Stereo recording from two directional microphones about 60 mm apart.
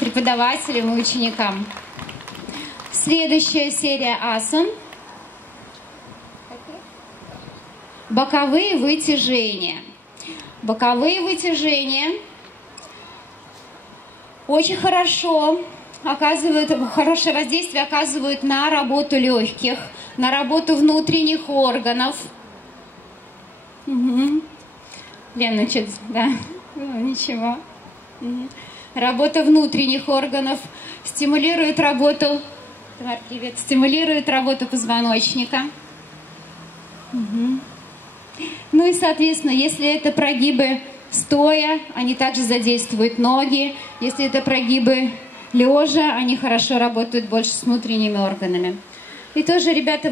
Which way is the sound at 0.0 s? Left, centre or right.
Left.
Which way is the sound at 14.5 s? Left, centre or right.
Left.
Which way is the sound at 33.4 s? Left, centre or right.
Left.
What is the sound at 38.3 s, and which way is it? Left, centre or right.
A woman's voice, left.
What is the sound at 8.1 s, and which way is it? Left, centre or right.
A woman's voice, left.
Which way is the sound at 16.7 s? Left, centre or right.
Left.